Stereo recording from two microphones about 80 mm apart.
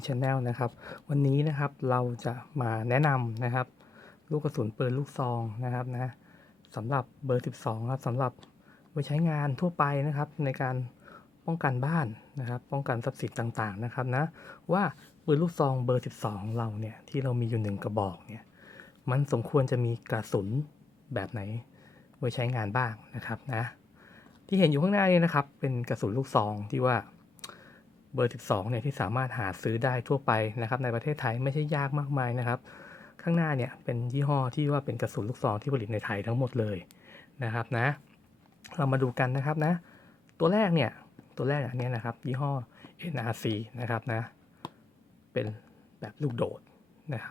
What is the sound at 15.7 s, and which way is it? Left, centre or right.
Speech, left.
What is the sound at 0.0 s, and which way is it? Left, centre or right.
Speech, left.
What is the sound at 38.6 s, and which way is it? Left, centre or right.
Speech, left.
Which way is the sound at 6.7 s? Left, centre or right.
Left.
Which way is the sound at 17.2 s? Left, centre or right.
Left.